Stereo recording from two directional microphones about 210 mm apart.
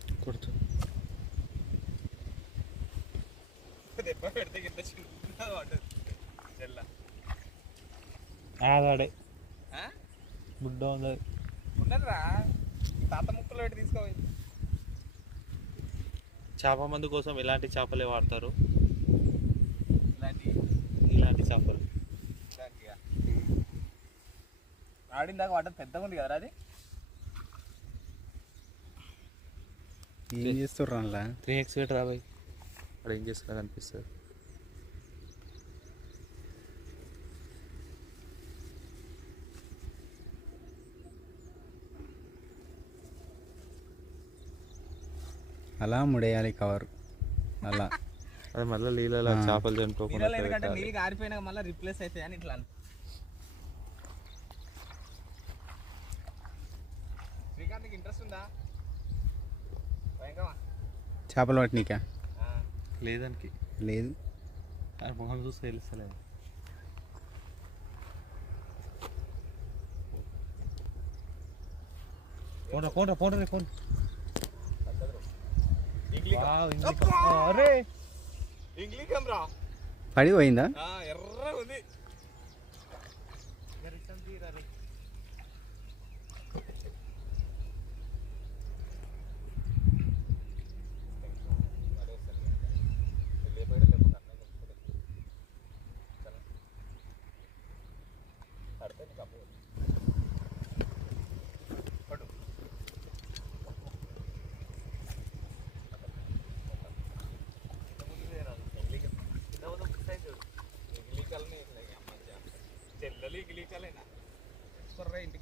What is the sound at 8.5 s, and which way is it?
Speech, 45° right (ahead or behind).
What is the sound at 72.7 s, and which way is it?
Speech, 50° right (ahead or behind).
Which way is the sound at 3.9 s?
15° right (ahead or behind).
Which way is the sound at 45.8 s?
5° left (ahead or behind).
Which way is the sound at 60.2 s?
10° right (ahead or behind).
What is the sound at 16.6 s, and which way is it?
Speech, 30° right (ahead or behind).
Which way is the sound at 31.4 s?
35° right (ahead or behind).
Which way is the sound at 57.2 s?
Centre (ahead or behind).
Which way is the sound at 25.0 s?
10° right (ahead or behind).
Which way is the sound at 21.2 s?
35° right (ahead or behind).